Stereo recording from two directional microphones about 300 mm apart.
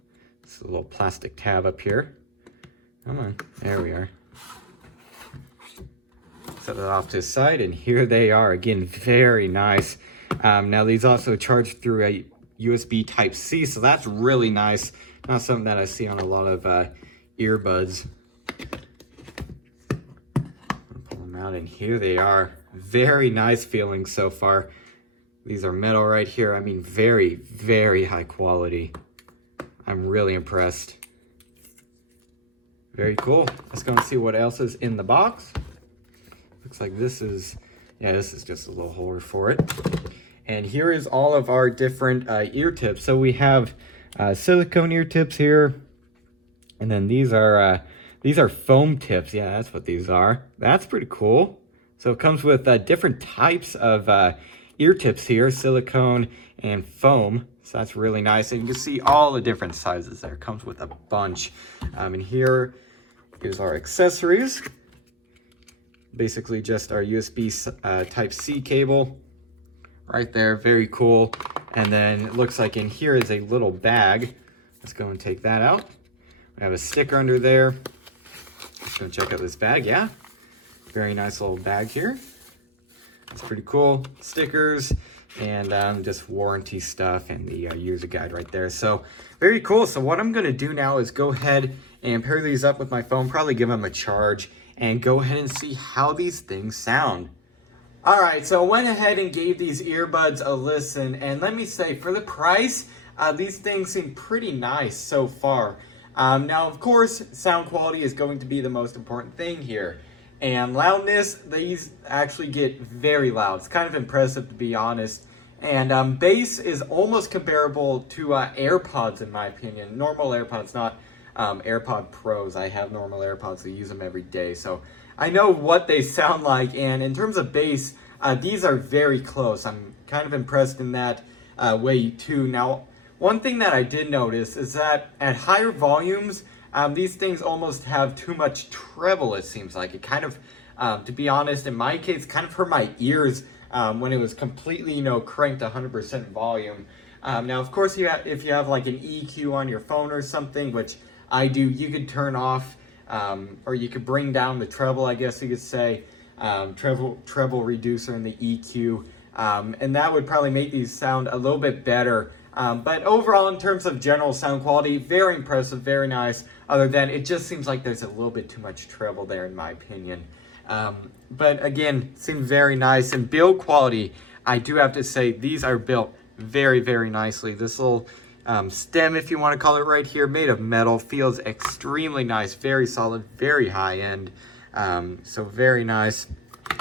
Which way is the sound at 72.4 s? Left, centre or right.
Right.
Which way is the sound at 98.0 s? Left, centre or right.
Centre.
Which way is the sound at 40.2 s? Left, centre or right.
Right.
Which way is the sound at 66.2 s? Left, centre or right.
Right.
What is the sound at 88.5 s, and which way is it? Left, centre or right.
Speech, right.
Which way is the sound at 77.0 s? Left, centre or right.
Right.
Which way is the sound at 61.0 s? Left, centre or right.
Centre.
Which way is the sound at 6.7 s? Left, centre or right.
Centre.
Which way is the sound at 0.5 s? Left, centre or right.
Right.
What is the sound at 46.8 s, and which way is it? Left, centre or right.
Speech, right.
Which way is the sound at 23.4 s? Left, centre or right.
Right.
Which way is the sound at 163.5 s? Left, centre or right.
Centre.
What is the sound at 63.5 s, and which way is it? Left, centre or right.
Speech, right.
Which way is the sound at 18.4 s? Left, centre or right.
Centre.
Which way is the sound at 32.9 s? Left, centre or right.
Right.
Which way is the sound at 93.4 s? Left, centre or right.
Centre.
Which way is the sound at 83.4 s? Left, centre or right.
Right.